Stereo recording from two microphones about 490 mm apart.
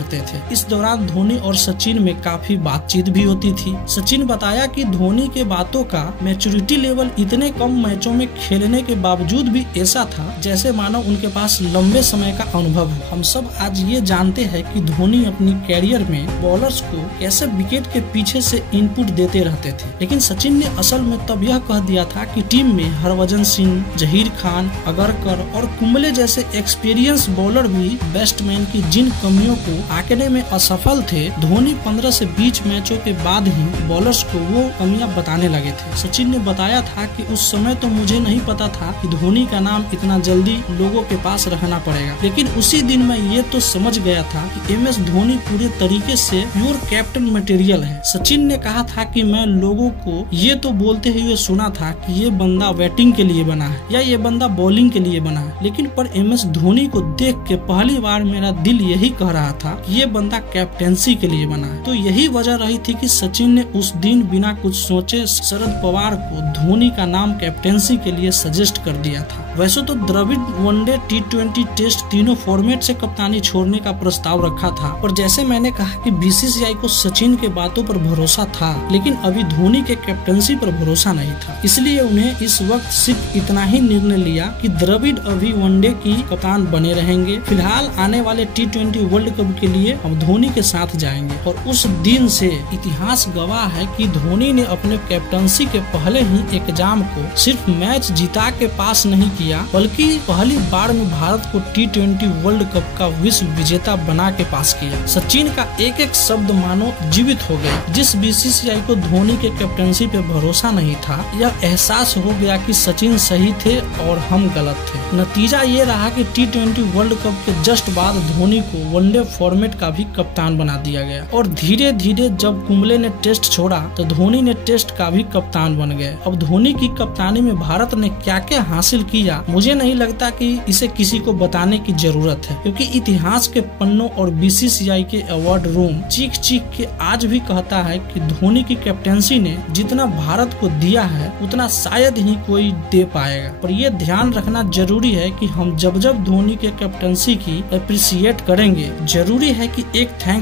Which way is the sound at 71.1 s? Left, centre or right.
Centre.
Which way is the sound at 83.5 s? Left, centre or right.
Centre.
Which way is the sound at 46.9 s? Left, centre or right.
Centre.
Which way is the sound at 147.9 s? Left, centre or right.
Centre.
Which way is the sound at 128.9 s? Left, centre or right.
Centre.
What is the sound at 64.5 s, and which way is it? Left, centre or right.
Speech, centre.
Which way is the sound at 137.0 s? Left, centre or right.
Centre.